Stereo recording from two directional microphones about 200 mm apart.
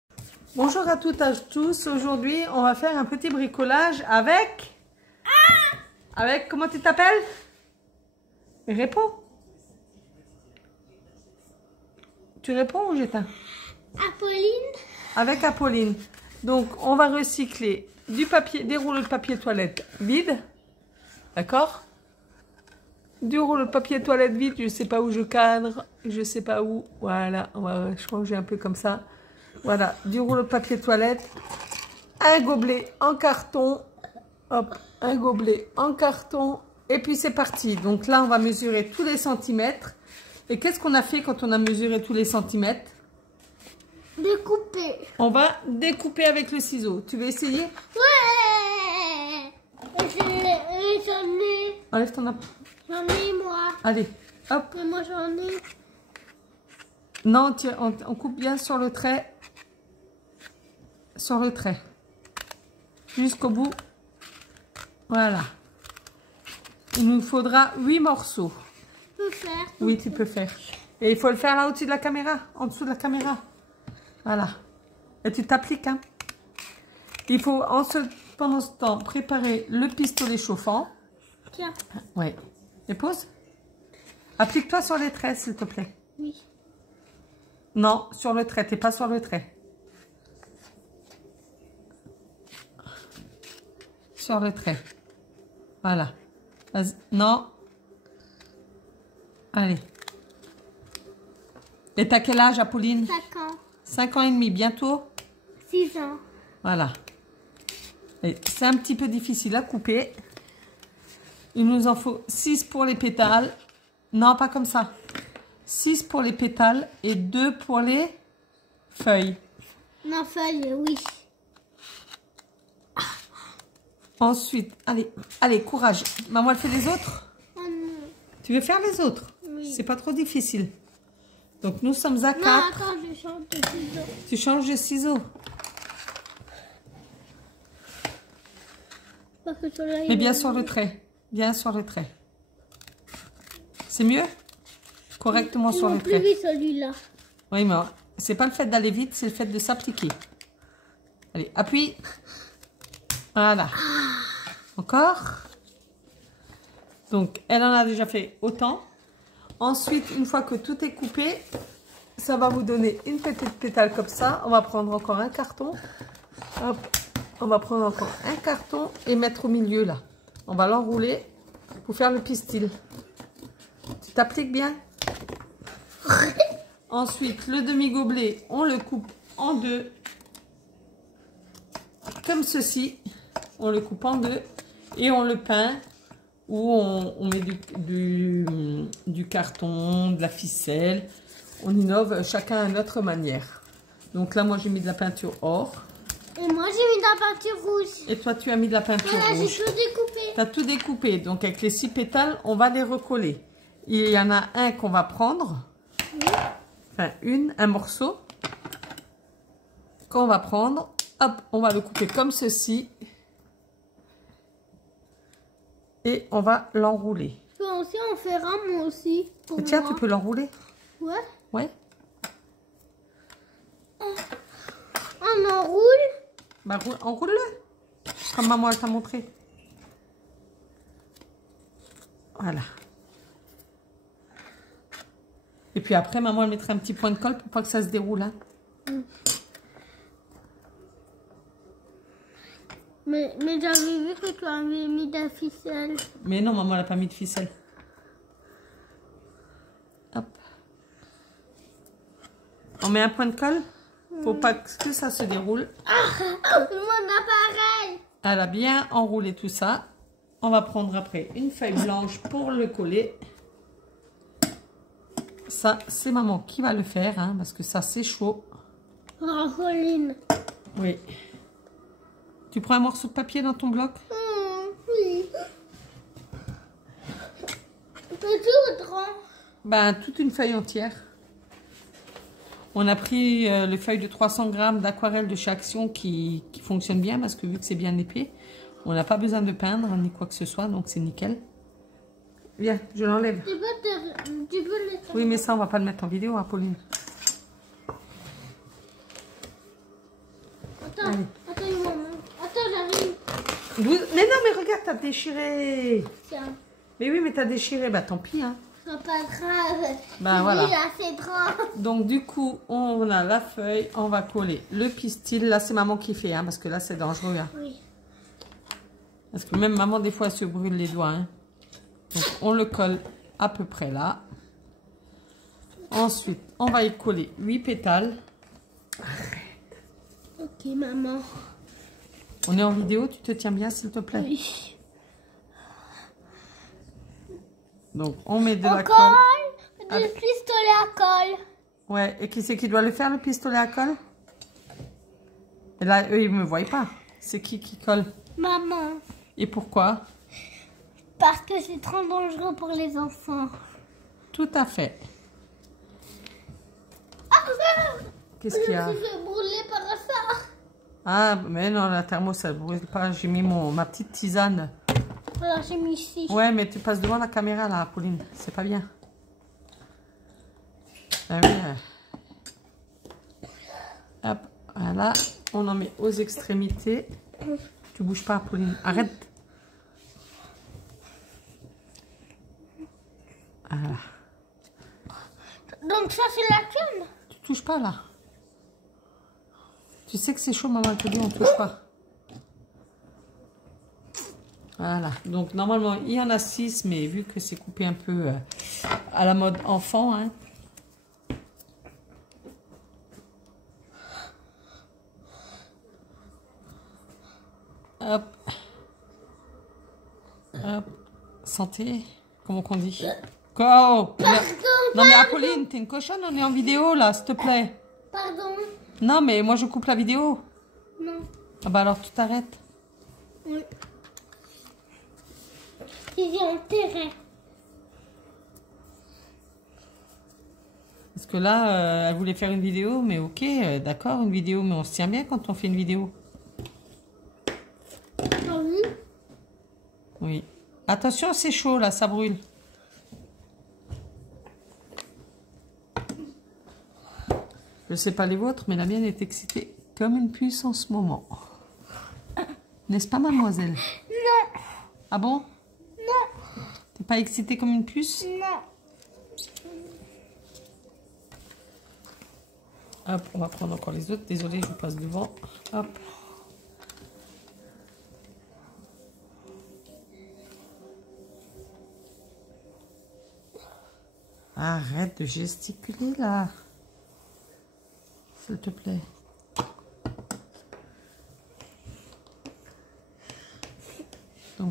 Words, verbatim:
Bonjour à toutes et à tous. Aujourd'hui, on va faire un petit bricolage avec... Ah avec, comment tu t'appelles? Réponds. Tu réponds ou j'éteins? Apolline. Avec Apolline. Donc, on va recycler du papier, des rouleaux de papier toilette vides. D'accord? Du rouleau de papier toilette vide, je ne sais pas où je cadre, je ne sais pas où. Voilà, on va changer un peu comme ça. Voilà, du rouleau de papier toilette, un gobelet en carton, hop, un gobelet en carton, et puis c'est parti. Donc là, on va mesurer tous les centimètres. Et qu'est-ce qu'on a fait quand on a mesuré tous les centimètres? Découper. On va découper avec le ciseau. Tu veux essayer? Ouais. J'en ai. Enlève ton appareil. J'en ai moi. Allez, hop. Mais moi j'en ai. Non, tu, on, on coupe bien sur le trait. Sur le trait. Jusqu'au bout. Voilà. Il nous faudra huit morceaux. Je peux faire. Oui, tu peux faire. Et il faut le faire là au-dessus de la caméra. En dessous de la caméra. Voilà. Et tu t'appliques. Hein. Il faut en ce, pendant ce temps préparer le pistolet chauffant. Tiens. Oui. Et pose. Applique-toi sur les traits, s'il te plaît. Oui. Non, sur le trait. T'es pas sur le trait. Sur le trait. Voilà. Non. Allez. Et t'as quel âge, Apolline? cinq ans. cinq ans et demi, bientôt? six ans. Voilà. C'est un petit peu difficile à couper. Il nous en faut six pour les pétales. Non, pas comme ça. six pour les pétales et deux pour les feuilles. Non, feuilles, oui. Ensuite, allez, allez, courage. Maman, elle fait les autres? Oh non. Tu veux faire les autres? Oui. C'est pas trop difficile. Donc, nous sommes à quatre. Non, attends, je change de ciseaux. Tu changes de ciseaux? Parce que sur là, mais bien sur le trait. Bien sur le trait. C'est mieux? Correctement sur le trait. Plus vite celui-là. Oui, mais c'est pas le fait d'aller vite, c'est le fait de s'appliquer. Allez, appuie. Voilà. Encore. Donc, elle en a déjà fait autant. Ensuite, une fois que tout est coupé, ça va vous donner une petite pétale comme ça. On va prendre encore un carton. Hop. On va prendre encore un carton et mettre au milieu là. On va l'enrouler pour faire le pistil. Tu t'appliques bien? Ensuite, le demi-gobelet, on le coupe en deux. Comme ceci. On le coupe en deux. Et on le peint. Ou on, on met du, du, du carton, de la ficelle. On innove chacun à notre manière. Donc là, moi, j'ai mis de la peinture or. Et moi, j'ai mis de la peinture rouge. Et toi, tu as mis de la peinture voilà, rouge. J'ai tout découpé. Tu as tout découpé. Donc, avec les six pétales, on va les recoller. Il y en a un qu'on va prendre. Oui. Enfin, une, un morceau. Qu'on va prendre. Hop, on va le couper comme ceci. Et on va l'enrouler. Je peux aussi en faire un, moi aussi. Et tiens, moi. Tu peux l'enrouler? Ouais. Ouais. On enroule? Bah, enroule-le. Comme maman, elle t'a montré. Voilà. Et puis après, maman, elle mettra un petit point de colle pour pas que ça se déroule. Hein. Mm. Mais, mais j'avais vu que tu avais mis de la ficelle. Mais non, maman, elle n'a pas mis de ficelle. Hop. On met un point de colle pour pas que ça se déroule. Ah, mon appareil. Elle a bien enroulé tout ça. On va prendre après une feuille blanche pour le coller. Ça, c'est maman qui va le faire, hein, parce que ça, c'est chaud. Caroline. Oui. Tu prends un morceau de papier dans ton bloc? Mmh, oui. Petit ou grand? Ben, toute une feuille entière. On a pris euh, les feuilles de trois cents grammes d'aquarelle de chez Action qui, qui fonctionnent bien, parce que vu que c'est bien épais, on n'a pas besoin de peindre ni quoi que ce soit, donc c'est nickel. Viens, je l'enlève. Tu peux te, tu peux le... Oui, mais ça, on va pas le mettre en vidéo, hein, Pauline. Attends, Allez. attends, maman. Attends, j'arrive. Mais non, mais regarde, t'as déchiré. Tiens. Mais oui, mais t'as déchiré, bah tant pis, hein. C'est pas grave. Ben voilà. C'est grand. Donc du coup, on a la feuille, on va coller le pistil. Là, c'est maman qui fait, hein, parce que là, c'est dangereux. Hein. Oui. Parce que même maman, des fois, elle se brûle les doigts. Hein. Donc, on le colle à peu près là. Ensuite, on va y coller huit pétales. Arrête. Ok, maman. On est en vidéo, tu te tiens bien, s'il te plaît? Oui. Donc, on met de on la colle. colle du avec... pistolet à colle. Ouais, et qui c'est qui doit le faire, le pistolet à colle? Et là, eux, ils ne me voient pas. C'est qui qui colle? Maman. Et pourquoi? Parce que c'est trop dangereux pour les enfants. Tout à fait. Ah, Qu'est-ce qu'il y a? Je me suis fait brûler par ça. Ah, mais non, la thermos, elle ne brûle pas. J'ai mis mon, ma petite tisane. Alors, j'ai mis ici. Ouais, mais tu passes devant la caméra, là, Pauline. C'est pas bien. Ah oui. Hop, voilà. On en met aux extrémités. Tu bouges pas, Pauline. Arrête. Voilà. Donc ça, c'est la tienne? Tu touches pas, là. Tu sais que c'est chaud, maman te dit, on touche pas. Voilà. Donc, normalement, il y en a six, mais vu que c'est coupé un peu euh, à la mode enfant, hein. Hop. Hop. Santé. Comment qu'on dit? Quoi? Pardon, non mais Apolline, t'es une cochonne, on est en vidéo là, s'il te plaît. Pardon. Non mais moi je coupe la vidéo. Non. Ah bah alors tu t'arrêtes. Oui. J'ai intérêt. Parce que là, euh, elle voulait faire une vidéo, mais ok, euh, d'accord, une vidéo, mais on se tient bien quand on fait une vidéo. Ah oui. Oui. Attention, c'est chaud là, ça brûle. Je sais pas les vôtres, mais la mienne est excitée comme une puce en ce moment. N'est-ce pas, mademoiselle? Non. Ah bon? Non. T'es pas excitée comme une puce? Non. Hop, on va prendre encore les autres. Désolée, je vous passe devant. Hop. Arrête de gesticuler là. S'il te plaît.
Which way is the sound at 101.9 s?
25° left (ahead or behind).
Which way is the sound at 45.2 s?
35° left (ahead or behind).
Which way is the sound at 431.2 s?
25° left (ahead or behind).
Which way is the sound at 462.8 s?
30° left (ahead or behind).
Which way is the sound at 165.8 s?
20° right (ahead or behind).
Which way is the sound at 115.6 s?
25° left (ahead or behind).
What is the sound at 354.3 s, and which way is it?
A woman's voice, 25° left (ahead or behind).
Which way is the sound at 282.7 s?
30° left (ahead or behind).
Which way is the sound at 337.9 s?
15° left (ahead or behind).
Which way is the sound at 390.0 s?
25° left (ahead or behind).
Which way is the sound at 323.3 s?
25° left (ahead or behind).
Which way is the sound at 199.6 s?
20° right (ahead or behind).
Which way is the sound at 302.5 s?
20° right (ahead or behind).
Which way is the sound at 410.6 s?
25° left (ahead or behind).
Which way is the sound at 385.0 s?
40° right (ahead or behind).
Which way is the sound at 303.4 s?
5° left (ahead or behind).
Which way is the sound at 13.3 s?
30° right (ahead or behind).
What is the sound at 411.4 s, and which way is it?
Speech, 25° left (ahead or behind).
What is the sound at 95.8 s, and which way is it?
Speech, 25° left (ahead or behind).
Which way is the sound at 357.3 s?
40° right (ahead or behind).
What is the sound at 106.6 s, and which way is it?
Speech, 25° left (ahead or behind).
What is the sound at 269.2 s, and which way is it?
Speech, 25° right (ahead or behind).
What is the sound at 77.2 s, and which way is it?
A woman's voice, 15° left (ahead or behind).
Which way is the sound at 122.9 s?
20° right (ahead or behind).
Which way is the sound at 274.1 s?
25° right (ahead or behind).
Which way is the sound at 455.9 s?
25° right (ahead or behind).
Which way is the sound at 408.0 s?
25° left (ahead or behind).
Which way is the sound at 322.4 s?
25° left (ahead or behind).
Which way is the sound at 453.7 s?
35° right (ahead or behind).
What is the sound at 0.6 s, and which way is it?
Speech, 15° left (ahead or behind).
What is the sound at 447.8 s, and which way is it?
Speech, 20° left (ahead or behind).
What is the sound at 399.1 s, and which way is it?
Speech, 35° left (ahead or behind).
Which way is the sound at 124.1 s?
25° left (ahead or behind).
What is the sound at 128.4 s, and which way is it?
A woman's voice, 35° left (ahead or behind).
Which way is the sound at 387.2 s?
25° left (ahead or behind).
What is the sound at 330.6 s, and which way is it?
Speech, 15° right (ahead or behind).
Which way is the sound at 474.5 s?
20° left (ahead or behind).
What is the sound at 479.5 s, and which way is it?
Finger snapping, 35° right (ahead or behind).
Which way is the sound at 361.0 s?
15° left (ahead or behind).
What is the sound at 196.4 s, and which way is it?
A child's voice, 20° right (ahead or behind).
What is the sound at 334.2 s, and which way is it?
Child singing, 25° right (ahead or behind).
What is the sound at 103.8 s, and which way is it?
Speech, 25° left (ahead or behind).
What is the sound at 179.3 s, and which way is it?
Speech, 35° left (ahead or behind).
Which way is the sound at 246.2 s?
35° left (ahead or behind).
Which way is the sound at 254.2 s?
15° left (ahead or behind).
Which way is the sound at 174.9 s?
5° right (ahead or behind).